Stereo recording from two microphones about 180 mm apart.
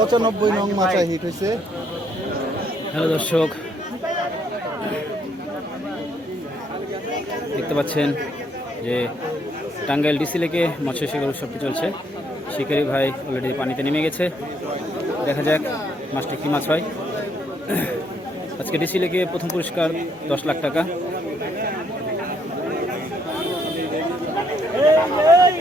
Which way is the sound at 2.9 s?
5° left (ahead or behind).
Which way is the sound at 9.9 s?
5° left (ahead or behind).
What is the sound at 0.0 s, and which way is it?
Speech, 25° right (ahead or behind).